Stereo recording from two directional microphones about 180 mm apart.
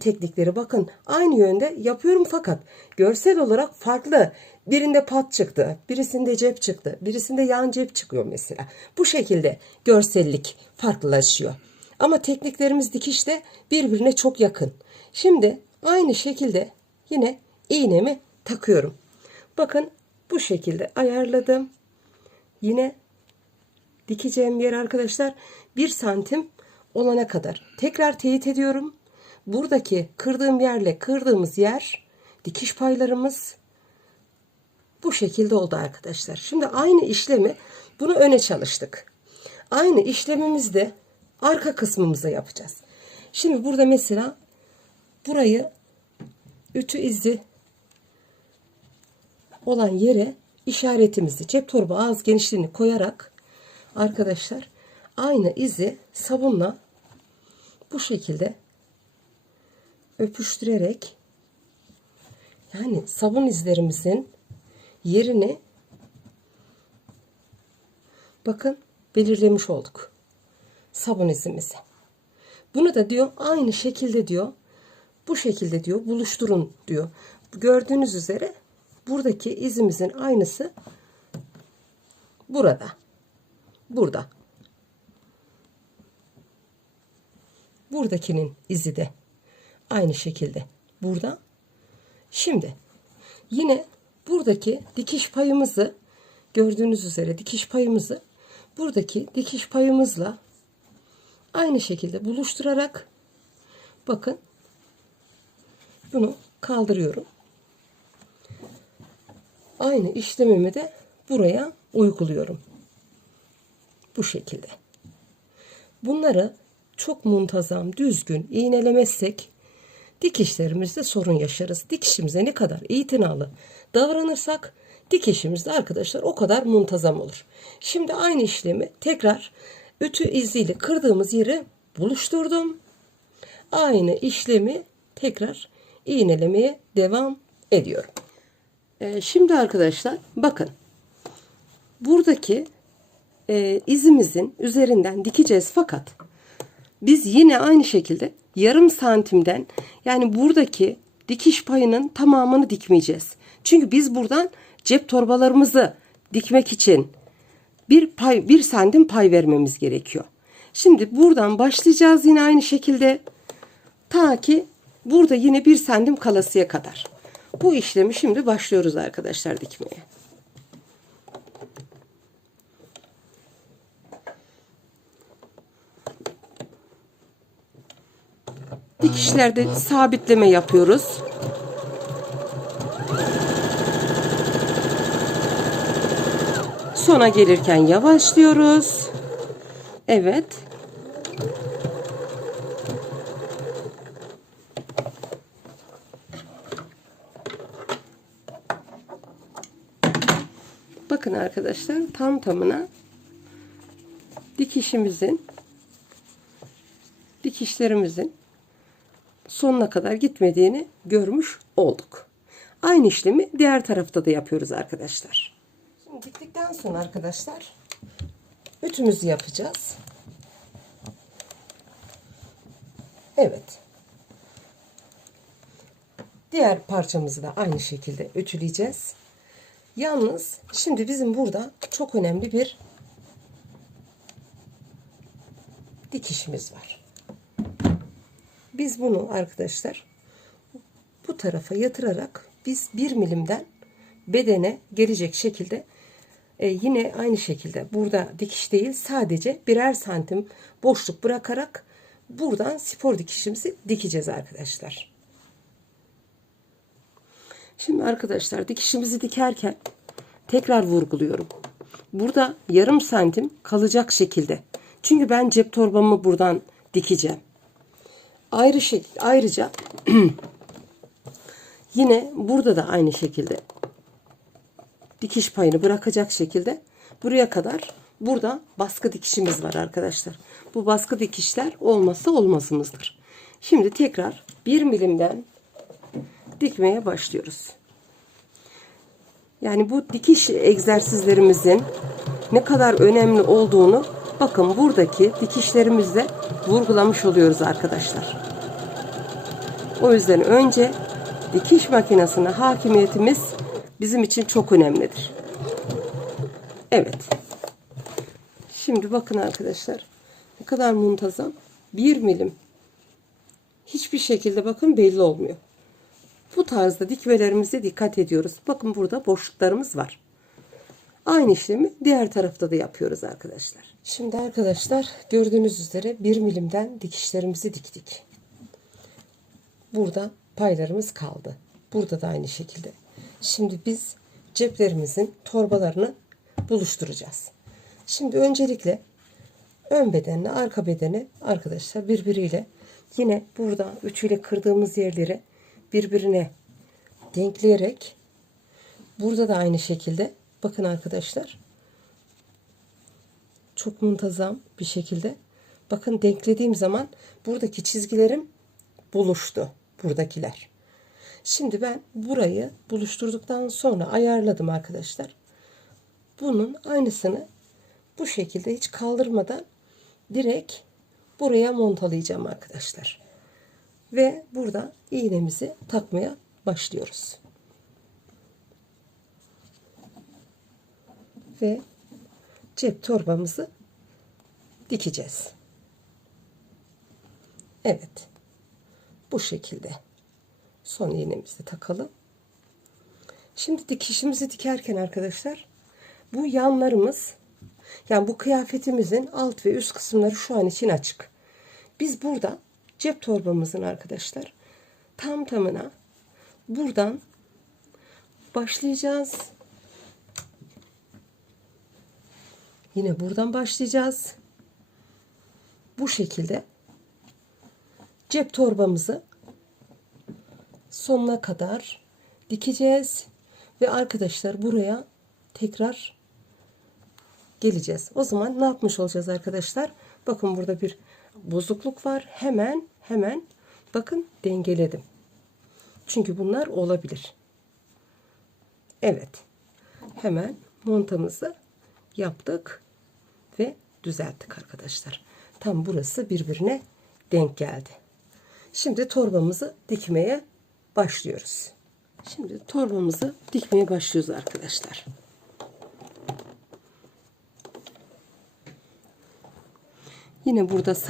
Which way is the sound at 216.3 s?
15° right (ahead or behind).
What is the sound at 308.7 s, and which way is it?
Speech, 10° left (ahead or behind).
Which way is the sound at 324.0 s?
20° right (ahead or behind).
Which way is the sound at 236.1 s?
15° right (ahead or behind).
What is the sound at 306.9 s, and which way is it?
Speech, 10° left (ahead or behind).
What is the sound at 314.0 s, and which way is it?
Speech, 20° left (ahead or behind).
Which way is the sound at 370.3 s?
25° right (ahead or behind).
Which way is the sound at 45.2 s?
45° right (ahead or behind).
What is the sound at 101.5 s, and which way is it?
Speech, 25° right (ahead or behind).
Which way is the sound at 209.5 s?
10° left (ahead or behind).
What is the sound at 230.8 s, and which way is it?
Speech, 15° right (ahead or behind).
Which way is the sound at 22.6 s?
10° right (ahead or behind).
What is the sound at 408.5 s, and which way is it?
Speech, 10° right (ahead or behind).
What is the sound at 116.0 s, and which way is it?
Speech, 40° right (ahead or behind).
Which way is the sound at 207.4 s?
5° left (ahead or behind).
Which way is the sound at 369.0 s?
70° right (ahead or behind).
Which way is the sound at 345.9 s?
10° right (ahead or behind).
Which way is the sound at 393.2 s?
30° right (ahead or behind).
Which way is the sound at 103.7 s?
30° right (ahead or behind).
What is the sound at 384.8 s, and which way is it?
Speech, 20° right (ahead or behind).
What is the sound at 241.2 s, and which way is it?
Speech, 15° right (ahead or behind).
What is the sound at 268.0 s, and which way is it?
A woman's voice, 25° left (ahead or behind).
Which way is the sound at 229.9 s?
20° right (ahead or behind).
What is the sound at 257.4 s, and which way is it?
Speech, 10° left (ahead or behind).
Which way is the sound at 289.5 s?
15° left (ahead or behind).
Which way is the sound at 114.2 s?
45° right (ahead or behind).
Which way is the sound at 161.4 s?
5° left (ahead or behind).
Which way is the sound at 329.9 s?
25° right (ahead or behind).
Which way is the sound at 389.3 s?
30° right (ahead or behind).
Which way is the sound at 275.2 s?
15° left (ahead or behind).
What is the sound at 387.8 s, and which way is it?
Speech, 25° right (ahead or behind).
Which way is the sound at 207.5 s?
5° left (ahead or behind).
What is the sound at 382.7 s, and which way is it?
Speech, 20° right (ahead or behind).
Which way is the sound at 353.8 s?
35° right (ahead or behind).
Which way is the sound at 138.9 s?
Centre (ahead or behind).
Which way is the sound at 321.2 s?
10° left (ahead or behind).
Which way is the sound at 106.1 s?
35° right (ahead or behind).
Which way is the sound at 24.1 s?
10° right (ahead or behind).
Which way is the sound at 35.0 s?
20° right (ahead or behind).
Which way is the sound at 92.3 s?
45° right (ahead or behind).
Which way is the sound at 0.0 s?
15° right (ahead or behind).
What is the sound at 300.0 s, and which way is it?
Speech, 10° left (ahead or behind).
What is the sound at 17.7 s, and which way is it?
Speech, 25° right (ahead or behind).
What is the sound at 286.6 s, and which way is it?
Speech, 10° left (ahead or behind).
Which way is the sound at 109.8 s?
25° right (ahead or behind).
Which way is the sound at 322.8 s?
15° left (ahead or behind).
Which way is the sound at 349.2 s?
30° right (ahead or behind).